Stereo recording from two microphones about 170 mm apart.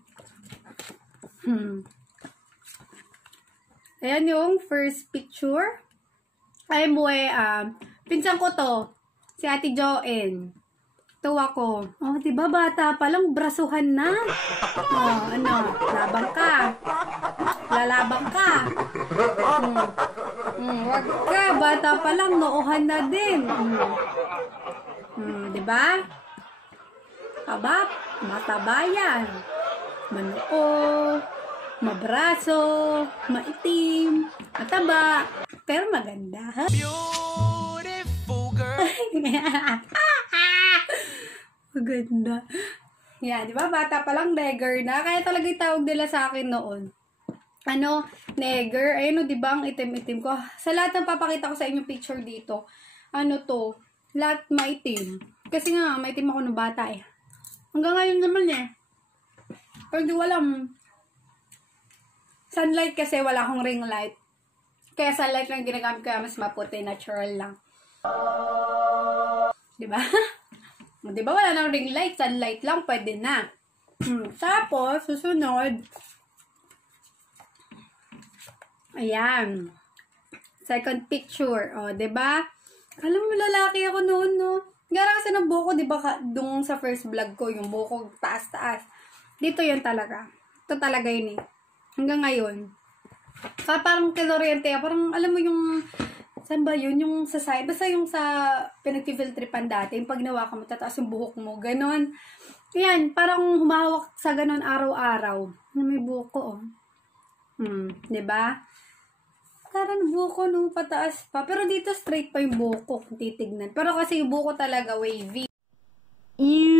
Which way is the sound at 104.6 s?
Centre (ahead or behind).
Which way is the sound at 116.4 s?
20° left (ahead or behind).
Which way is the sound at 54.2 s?
10° left (ahead or behind).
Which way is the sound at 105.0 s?
15° right (ahead or behind).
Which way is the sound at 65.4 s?
5° left (ahead or behind).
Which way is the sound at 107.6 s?
10° right (ahead or behind).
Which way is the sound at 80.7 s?
5° right (ahead or behind).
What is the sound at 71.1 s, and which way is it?
Speech, centre (ahead or behind).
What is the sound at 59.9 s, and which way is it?
A woman's voice, centre (ahead or behind).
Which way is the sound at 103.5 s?
Centre (ahead or behind).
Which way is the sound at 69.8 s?
Centre (ahead or behind).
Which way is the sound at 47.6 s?
Centre (ahead or behind).